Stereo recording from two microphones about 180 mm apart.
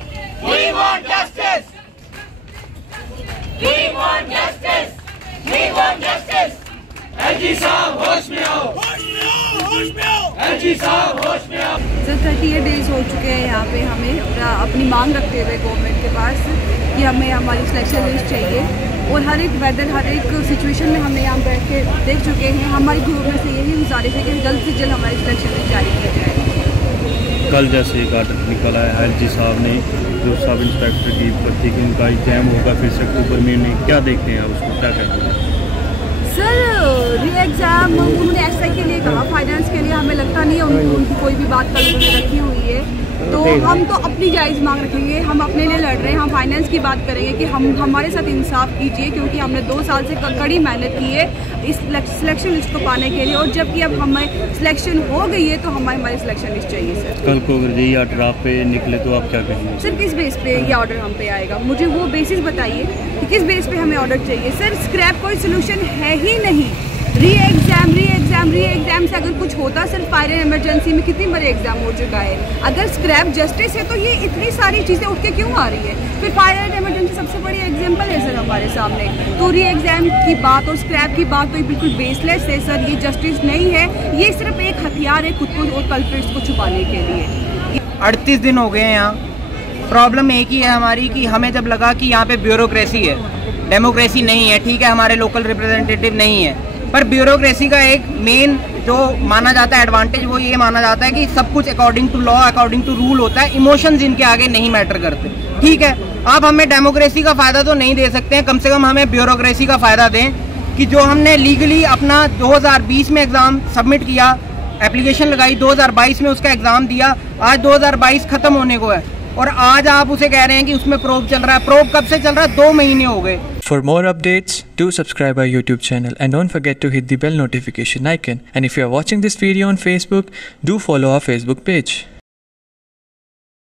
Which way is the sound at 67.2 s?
10° left (ahead or behind).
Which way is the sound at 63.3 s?
10° left (ahead or behind).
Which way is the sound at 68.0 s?
10° left (ahead or behind).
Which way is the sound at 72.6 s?
15° left (ahead or behind).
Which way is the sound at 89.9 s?
10° left (ahead or behind).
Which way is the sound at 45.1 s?
10° left (ahead or behind).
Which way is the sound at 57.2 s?
55° left (ahead or behind).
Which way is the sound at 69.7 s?
15° left (ahead or behind).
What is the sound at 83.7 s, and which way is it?
Speech, 10° left (ahead or behind).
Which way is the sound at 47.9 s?
10° left (ahead or behind).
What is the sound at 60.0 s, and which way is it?
Speech, 15° left (ahead or behind).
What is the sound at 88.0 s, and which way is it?
Speech, 15° left (ahead or behind).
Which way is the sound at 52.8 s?
10° left (ahead or behind).